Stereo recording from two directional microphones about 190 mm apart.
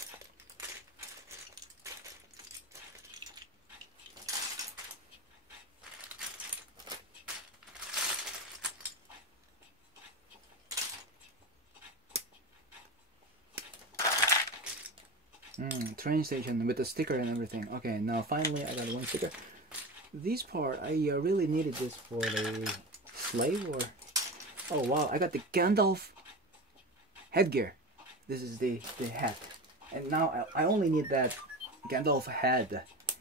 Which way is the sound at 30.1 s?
45° right (ahead or behind).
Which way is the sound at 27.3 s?
55° right (ahead or behind).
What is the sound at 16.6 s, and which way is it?
Speech, 55° right (ahead or behind).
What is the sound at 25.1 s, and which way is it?
Speech, 50° right (ahead or behind).